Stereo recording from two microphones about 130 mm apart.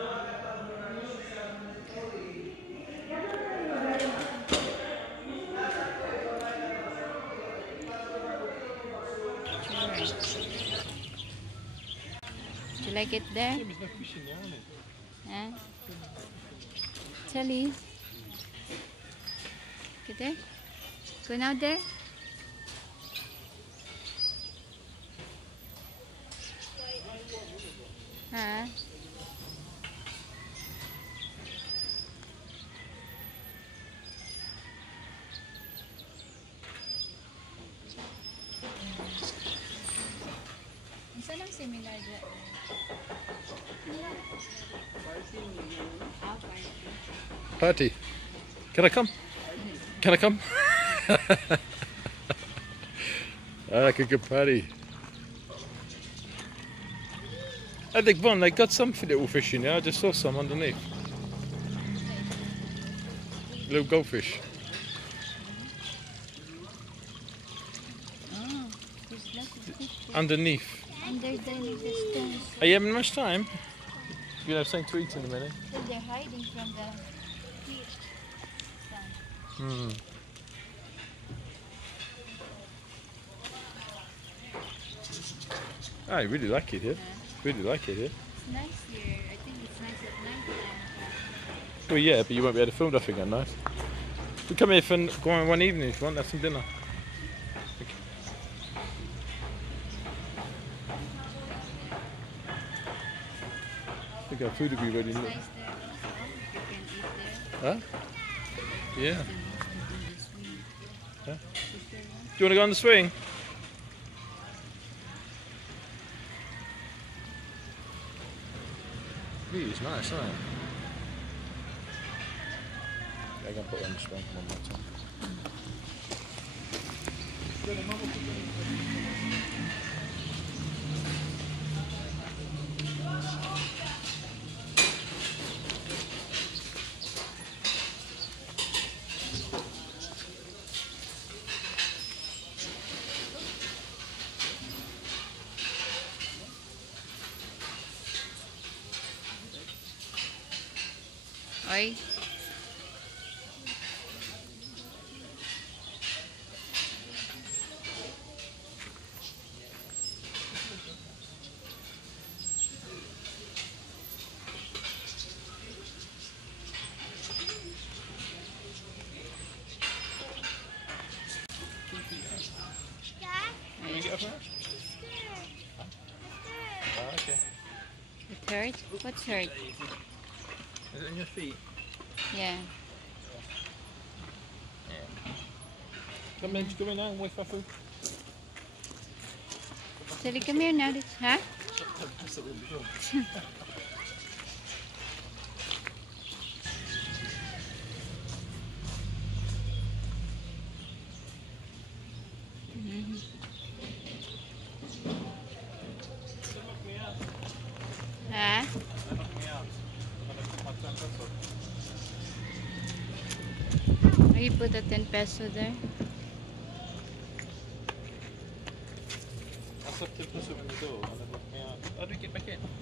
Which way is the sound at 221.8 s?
10° left (ahead or behind).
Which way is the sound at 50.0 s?
5° left (ahead or behind).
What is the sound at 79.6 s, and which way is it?
Speech, 5° right (ahead or behind).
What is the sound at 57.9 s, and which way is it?
Speech, 5° left (ahead or behind).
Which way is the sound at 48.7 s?
10° left (ahead or behind).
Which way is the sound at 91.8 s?
10° left (ahead or behind).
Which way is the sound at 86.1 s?
10° left (ahead or behind).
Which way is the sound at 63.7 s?
Centre (ahead or behind).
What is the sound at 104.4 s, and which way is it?
Speech, 25° left (ahead or behind).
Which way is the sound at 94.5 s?
10° right (ahead or behind).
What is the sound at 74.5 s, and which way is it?
Speech, 5° left (ahead or behind).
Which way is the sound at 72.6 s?
Centre (ahead or behind).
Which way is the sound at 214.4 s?
15° left (ahead or behind).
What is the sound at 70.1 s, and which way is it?
Speech, 5° left (ahead or behind).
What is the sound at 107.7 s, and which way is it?
Speech, 5° right (ahead or behind).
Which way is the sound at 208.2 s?
5° left (ahead or behind).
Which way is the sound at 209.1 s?
5° right (ahead or behind).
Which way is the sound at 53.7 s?
15° right (ahead or behind).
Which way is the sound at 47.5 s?
10° right (ahead or behind).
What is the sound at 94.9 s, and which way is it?
Speech, 5° left (ahead or behind).